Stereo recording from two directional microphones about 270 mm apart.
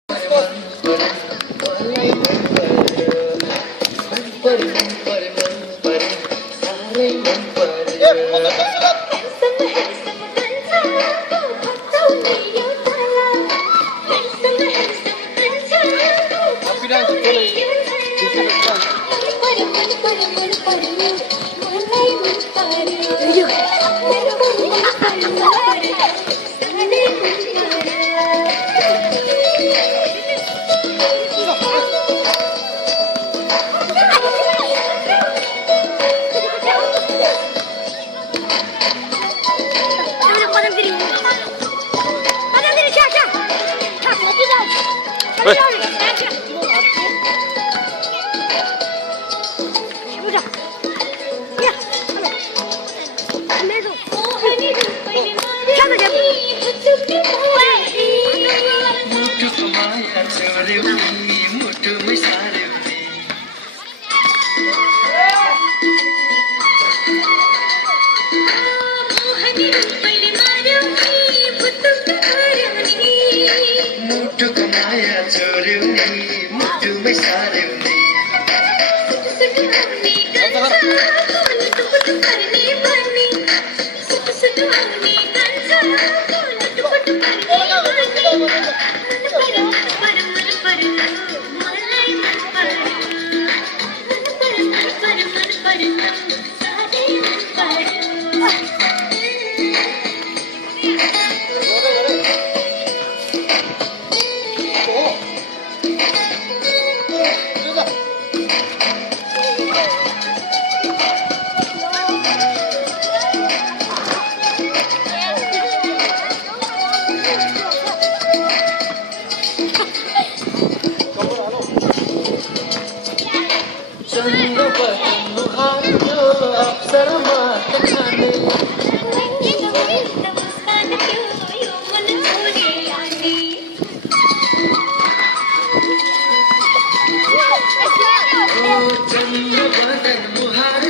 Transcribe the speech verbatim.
Jannah badan muhar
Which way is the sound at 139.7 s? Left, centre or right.
Left.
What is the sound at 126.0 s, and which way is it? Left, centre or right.
Music, centre.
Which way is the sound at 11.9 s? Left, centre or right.
Centre.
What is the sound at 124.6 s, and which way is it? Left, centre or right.
Music, centre.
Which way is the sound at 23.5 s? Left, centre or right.
Centre.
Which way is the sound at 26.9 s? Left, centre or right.
Left.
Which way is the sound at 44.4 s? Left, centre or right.
Centre.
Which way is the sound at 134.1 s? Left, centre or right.
Left.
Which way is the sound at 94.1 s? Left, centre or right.
Left.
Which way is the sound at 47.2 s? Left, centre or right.
Centre.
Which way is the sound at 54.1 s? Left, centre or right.
Centre.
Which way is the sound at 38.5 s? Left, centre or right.
Centre.